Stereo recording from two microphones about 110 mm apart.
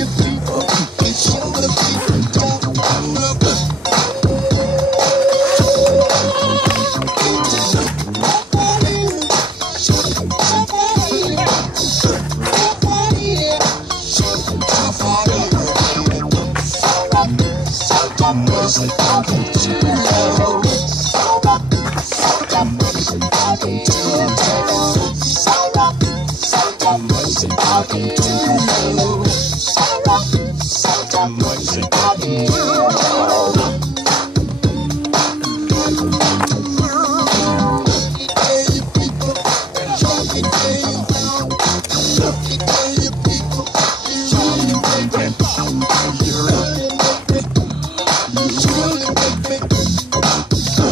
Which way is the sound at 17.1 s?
45° right (ahead or behind).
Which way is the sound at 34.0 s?
45° right (ahead or behind).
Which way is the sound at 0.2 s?
45° right (ahead or behind).